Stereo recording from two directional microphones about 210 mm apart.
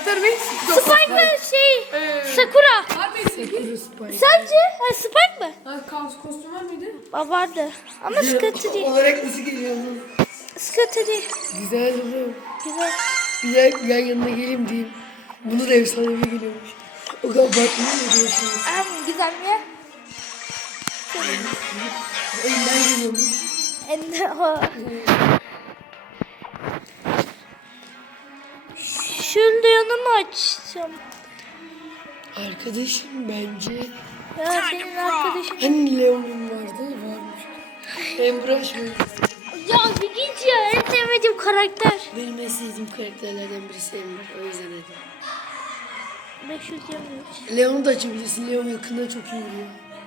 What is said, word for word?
Spike ve şey ee, Sakura. Var mıydı Sakura Spike? Sence? Ha, Spike mı? Ha, kaos kostüm var mıydı? Aa, vardı. Ama sıkıntı değil. Olarak nasıl geliyor? Sıkıntı değil. Güzel duruyor. Güzel. Bir dakika ben yanına geleyim diyeyim. Bunu da efsanevi geliyormuş. O kadar bakmıyor mu diyorsunuz? Aynen güzel mi ya? Ender geliyormuş. Ender o. Şunu da yanıma açacağım. Arkadaşım bence. Ya senin arkadaşın. Hani Leon'un vardı varmış. Embraş mı? Ya bir git ya, en sevmediğim karakter. Benim en sevdiğim karakterlerden birisi Ember, o yüzden dedim. beş yüz yirmi üç. Leon'u da açabilirsin, Leon yakında çok iyi vuruyor.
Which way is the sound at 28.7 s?
10° left (ahead or behind).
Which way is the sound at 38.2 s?
30° right (ahead or behind).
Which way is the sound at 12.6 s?
5° left (ahead or behind).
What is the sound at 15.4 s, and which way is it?
A woman's voice, 40° left (ahead or behind).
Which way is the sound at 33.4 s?
30° right (ahead or behind).